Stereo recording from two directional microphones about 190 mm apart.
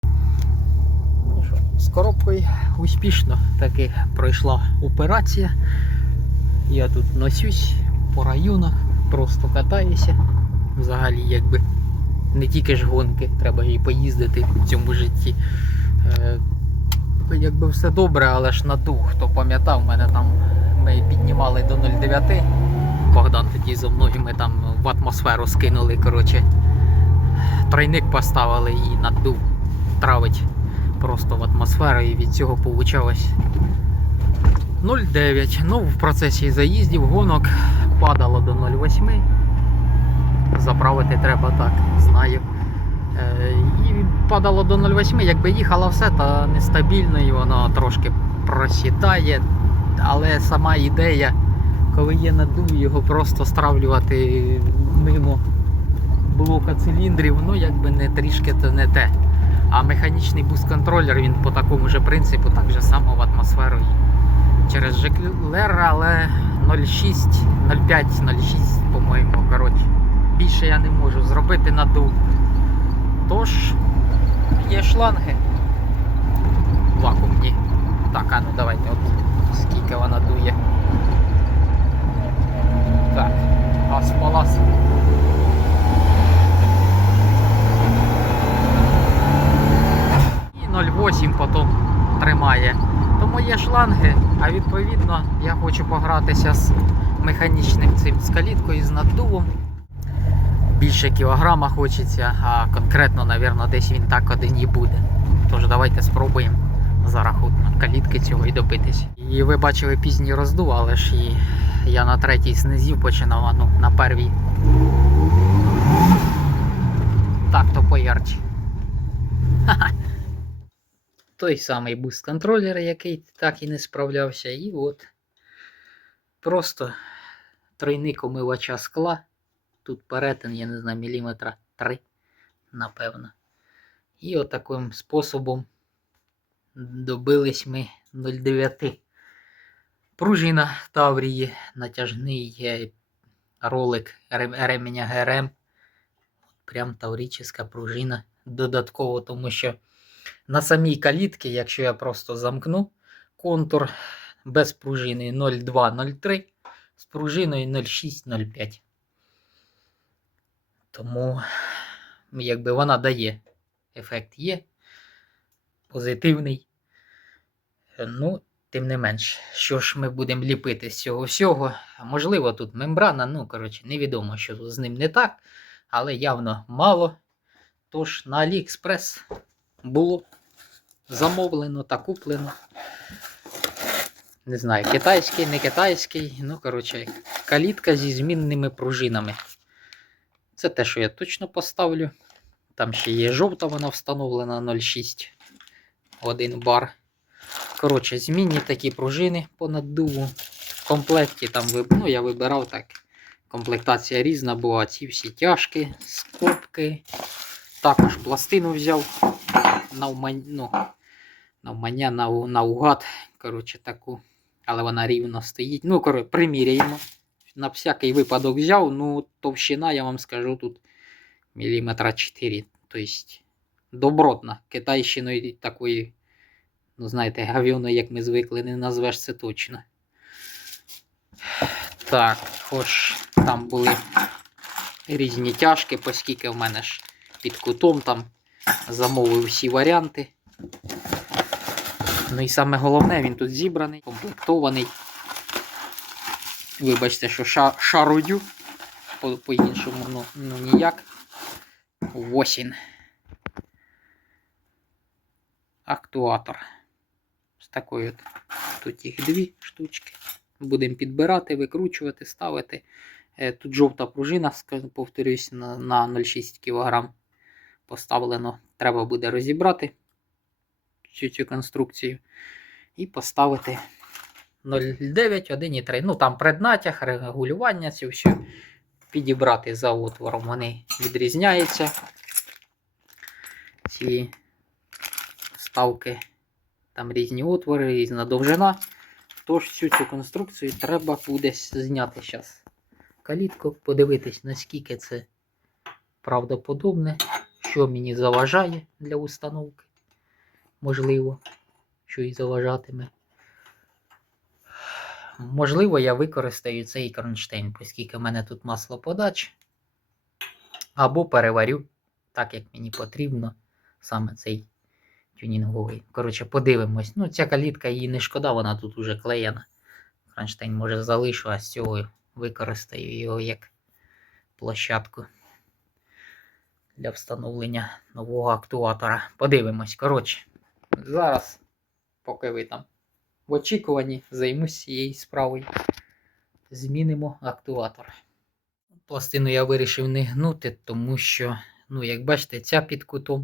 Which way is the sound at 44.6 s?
5° right (ahead or behind).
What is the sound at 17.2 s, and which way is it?
Speech, 15° left (ahead or behind).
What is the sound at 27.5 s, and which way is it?
Speech, 5° right (ahead or behind).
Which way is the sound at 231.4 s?
5° right (ahead or behind).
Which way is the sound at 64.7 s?
10° right (ahead or behind).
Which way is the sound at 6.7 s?
5° left (ahead or behind).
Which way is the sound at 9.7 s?
10° left (ahead or behind).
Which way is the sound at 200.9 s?
5° right (ahead or behind).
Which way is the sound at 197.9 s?
10° right (ahead or behind).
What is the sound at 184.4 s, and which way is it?
Speech, 5° right (ahead or behind).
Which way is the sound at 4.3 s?
25° right (ahead or behind).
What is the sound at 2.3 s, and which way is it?
Speech, 10° left (ahead or behind).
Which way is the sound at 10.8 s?
5° right (ahead or behind).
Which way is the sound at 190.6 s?
5° right (ahead or behind).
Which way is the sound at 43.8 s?
5° right (ahead or behind).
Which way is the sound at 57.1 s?
10° right (ahead or behind).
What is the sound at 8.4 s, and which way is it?
Speech, 35° right (ahead or behind).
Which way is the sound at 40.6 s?
10° right (ahead or behind).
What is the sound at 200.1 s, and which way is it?
Shuffling cards, centre (ahead or behind).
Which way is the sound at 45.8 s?
15° right (ahead or behind).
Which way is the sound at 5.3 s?
15° right (ahead or behind).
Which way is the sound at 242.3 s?
15° right (ahead or behind).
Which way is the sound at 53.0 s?
Centre (ahead or behind).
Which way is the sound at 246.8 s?
10° right (ahead or behind).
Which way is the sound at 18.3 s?
10° right (ahead or behind).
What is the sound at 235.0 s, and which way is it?
Speech, 5° right (ahead or behind).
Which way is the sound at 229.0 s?
5° right (ahead or behind).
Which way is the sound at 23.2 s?
5° right (ahead or behind).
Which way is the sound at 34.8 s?
5° right (ahead or behind).